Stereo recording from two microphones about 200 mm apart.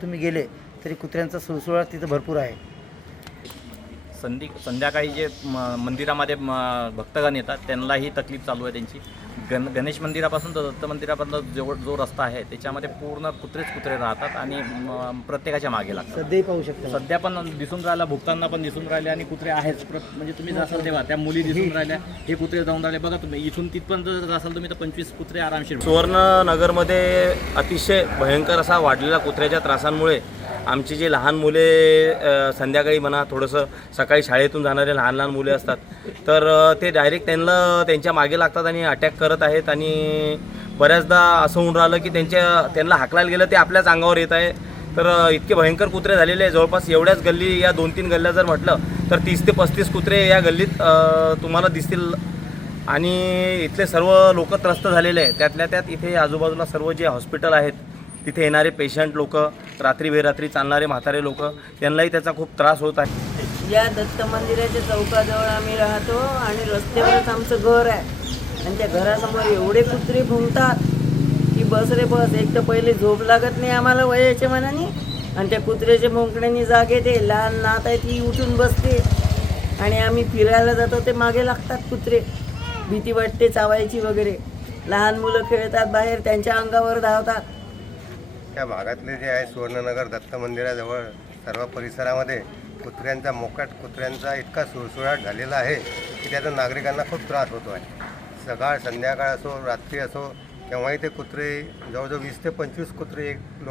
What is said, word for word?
तुम्ही गेले तरी कुत्र्यांचा सुळसुळाट तिथं भरपूर आहे. संधी संध्याकाळी जे मंदिरामध्ये भक्तगण येतात त्यांनाही तकलीफ चालू आहे त्यांची. गण गणेश मंदिरापासून तर दत्त मंदिरापर्यंत जो जो रस्ता आहे त्याच्यामध्ये पूर्ण कुत्रेच कुत्रे राहतात आणि प्रत्येकाच्या मागे लागतात. सध्याही पाहू शकता, सध्या पण दिसून राहिला, भुगताना पण दिसून राहिले आणि कुत्रे आहेच. म्हणजे तुम्ही जासाल तेव्हा त्या मुली दिसून राहिल्या, हे कुत्रे जाऊन राहिले. बघा तुम्ही इथून तिथपर्यंत जर जासाल तुम्ही तर पंचवीस कुत्रे आरामशीर. सुवर्णनगरमध्ये अतिशय भयंकर असा वाढलेला कुत्र्याच्या त्रासांमुळे आमची जी लहान मुले संध्याकाळी म्हणा थोडंसं सकाळी शाळेतून जाणारे लहान लहान मुले असतात तर ते डायरेक्ट त्यांना त्यांच्या मागे लागतात आणि अटॅक करत आहेत. आणि बऱ्याचदा असं होऊन राहिलं की त्यांच्या त्यांना हाकलायला गेलं ते आपल्याच अंगावर येत आहे. तर इतके भयंकर कुत्रे झालेले आहे. जवळपास एवढ्याच गल्ली, या दोन तीन गल्ल्या जर म्हटलं तर तीस ते पस्तीस कुत्रे या गल्लीत तुम्हाला दिसतील. आणि इथले सर्व लोक त्रस्त झालेले आहे. त्यातल्या त्यात इथे आजूबाजूला सर्व जे हॉस्पिटल आहेत तिथे येणारे पेशंट लोक, रात्री बेरात्री चालणारे म्हातारे लोक, त्यांनाही त्याचा खूप त्रास होत आहे. या दत्त मंदिराच्या चौकाजवळ आम्ही राहतो आणि रस्त्यावरच आमचं घर आहे आणि त्या घरासमोर एवढे कुत्रे भुंकतात की बस रे बस. एक तर पहिले झोप लागत नाही आम्हाला वयाच्या मनाने आणि त्या कुत्र्याच्या भुंकण्याने जाग येते. लहान नात आहे ती उठून बसते आणि आम्ही फिरायला जातो ते मागे लागतात कुत्रे. भीती वाटते चावायची वगैरे. लहान मुलं खेळतात बाहेर, त्यांच्या अंगावर धावतात. त्या भागातले जे आहे सुवर्णनगर दत्त मंदिराजवळ सर्व परिसरामध्ये कुत्र्यांचा मोकाट कुत्र्यांचा इतका सुळसुळाट झालेला आहे की त्याचा नागरिकांना खूप त्रास होतो आहे. सकाळ संध्याकाळ असो रात्री असो केव्हाही ते कुत्रे, जवळजवळ वीस ते पंचवीस कुत्रे एक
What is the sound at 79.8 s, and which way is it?
Speech, 10° left (ahead or behind).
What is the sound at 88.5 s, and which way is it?
Speech, 5° left (ahead or behind).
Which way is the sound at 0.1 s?
Centre (ahead or behind).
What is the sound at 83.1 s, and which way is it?
Speech, 5° left (ahead or behind).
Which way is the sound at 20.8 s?
60° left (ahead or behind).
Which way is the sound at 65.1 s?
Centre (ahead or behind).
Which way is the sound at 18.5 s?
45° left (ahead or behind).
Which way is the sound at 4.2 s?
5° left (ahead or behind).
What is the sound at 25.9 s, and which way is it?
Speech, centre (ahead or behind).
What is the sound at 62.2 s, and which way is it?
Speech, 5° left (ahead or behind).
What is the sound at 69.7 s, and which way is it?
Speech, 10° left (ahead or behind).